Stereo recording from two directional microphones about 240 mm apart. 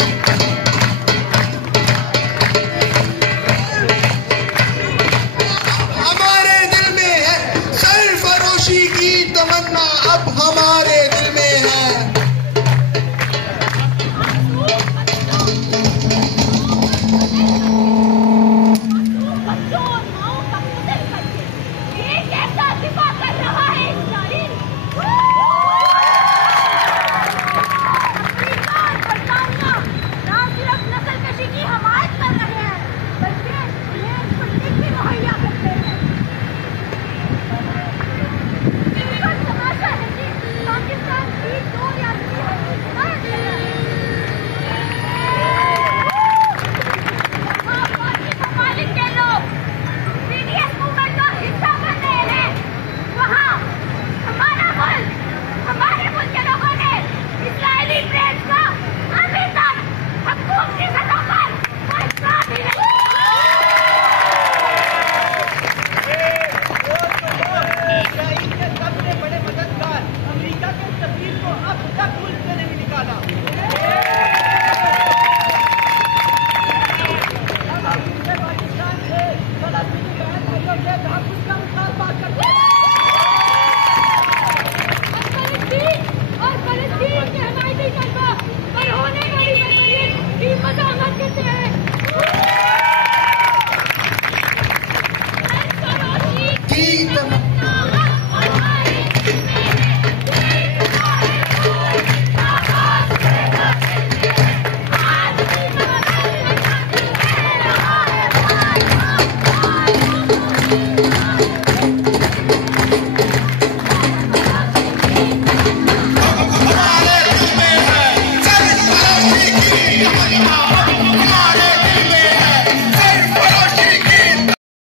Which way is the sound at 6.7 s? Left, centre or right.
Centre.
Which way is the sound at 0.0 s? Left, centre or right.
Centre.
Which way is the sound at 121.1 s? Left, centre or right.
Centre.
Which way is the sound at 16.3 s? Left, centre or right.
Right.